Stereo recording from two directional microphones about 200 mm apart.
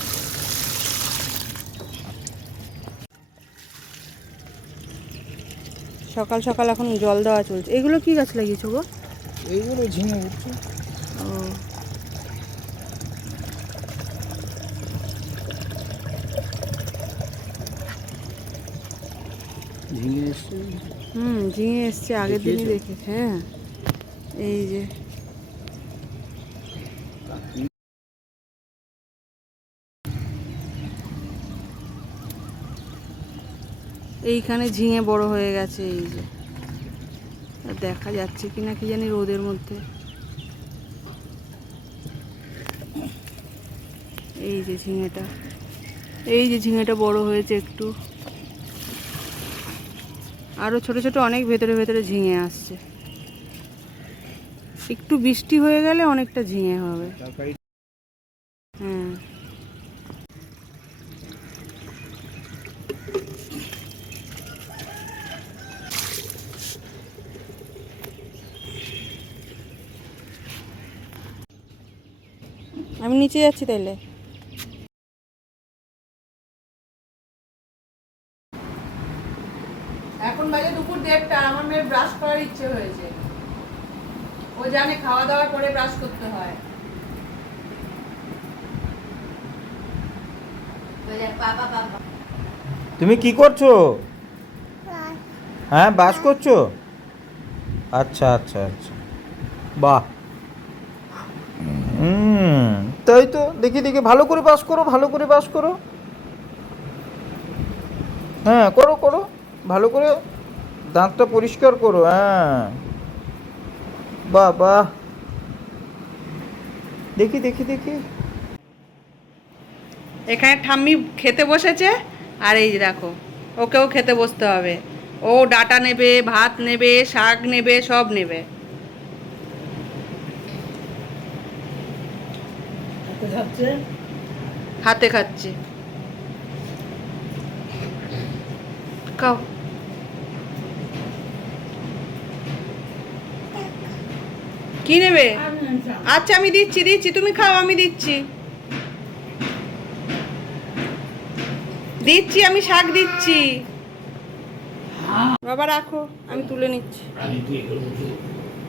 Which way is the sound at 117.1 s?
5° right (ahead or behind).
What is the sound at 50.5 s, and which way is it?
Speech, centre (ahead or behind).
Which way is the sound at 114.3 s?
5° right (ahead or behind).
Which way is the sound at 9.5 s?
55° left (ahead or behind).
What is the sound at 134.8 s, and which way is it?
Speech, 5° right (ahead or behind).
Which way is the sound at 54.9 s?
5° left (ahead or behind).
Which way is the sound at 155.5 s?
Centre (ahead or behind).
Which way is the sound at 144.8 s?
5° right (ahead or behind).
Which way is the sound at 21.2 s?
10° left (ahead or behind).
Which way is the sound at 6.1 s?
5° left (ahead or behind).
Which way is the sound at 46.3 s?
15° left (ahead or behind).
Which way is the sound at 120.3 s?
5° right (ahead or behind).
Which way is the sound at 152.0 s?
5° right (ahead or behind).